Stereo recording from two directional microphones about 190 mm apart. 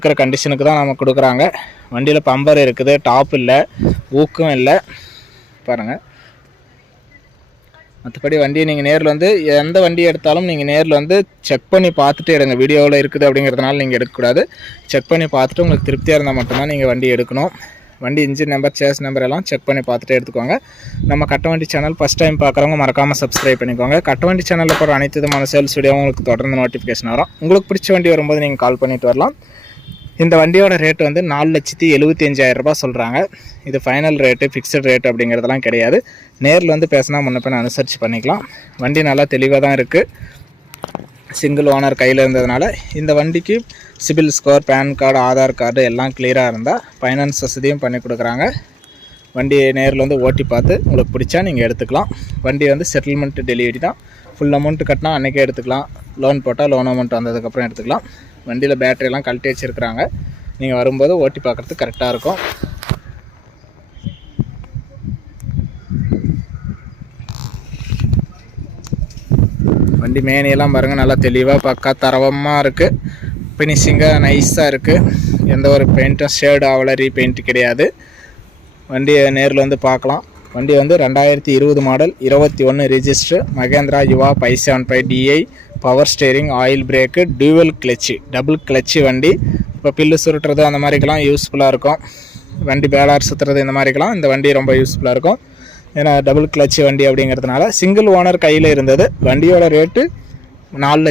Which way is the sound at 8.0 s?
Centre (ahead or behind).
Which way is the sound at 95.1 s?
25° left (ahead or behind).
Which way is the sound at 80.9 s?
25° left (ahead or behind).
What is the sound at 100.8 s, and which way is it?
Speech, 5° left (ahead or behind).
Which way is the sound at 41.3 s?
5° right (ahead or behind).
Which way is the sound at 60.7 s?
Centre (ahead or behind).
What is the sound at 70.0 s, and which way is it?
Speech, 10° left (ahead or behind).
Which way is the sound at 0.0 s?
5° left (ahead or behind).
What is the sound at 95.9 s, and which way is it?
Speech, 15° left (ahead or behind).